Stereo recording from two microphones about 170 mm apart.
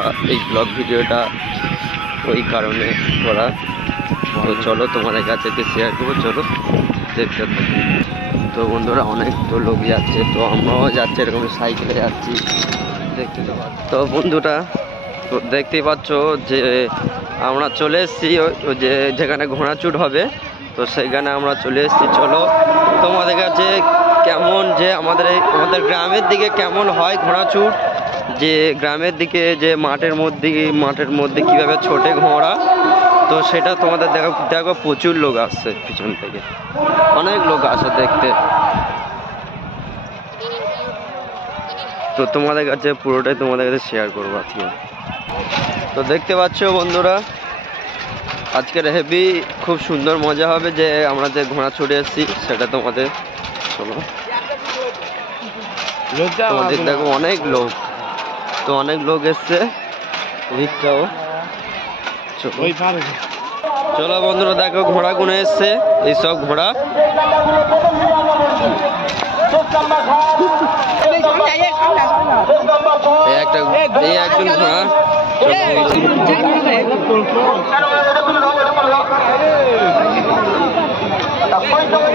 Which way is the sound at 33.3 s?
Centre (ahead or behind).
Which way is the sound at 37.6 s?
10° left (ahead or behind).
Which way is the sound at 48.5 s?
5° right (ahead or behind).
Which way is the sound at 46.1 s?
5° right (ahead or behind).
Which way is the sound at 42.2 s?
15° left (ahead or behind).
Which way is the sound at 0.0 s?
Centre (ahead or behind).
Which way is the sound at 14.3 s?
5° left (ahead or behind).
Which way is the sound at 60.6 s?
35° right (ahead or behind).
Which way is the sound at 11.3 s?
25° right (ahead or behind).